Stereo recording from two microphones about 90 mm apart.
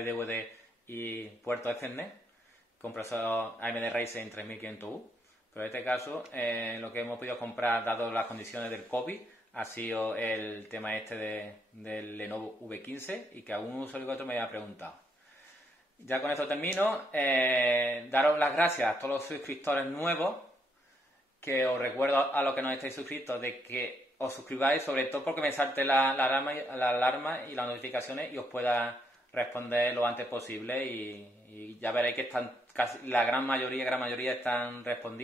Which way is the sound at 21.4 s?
30° left (ahead or behind).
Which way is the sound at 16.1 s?
30° left (ahead or behind).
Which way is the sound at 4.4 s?
20° left (ahead or behind).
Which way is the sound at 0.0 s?
30° left (ahead or behind).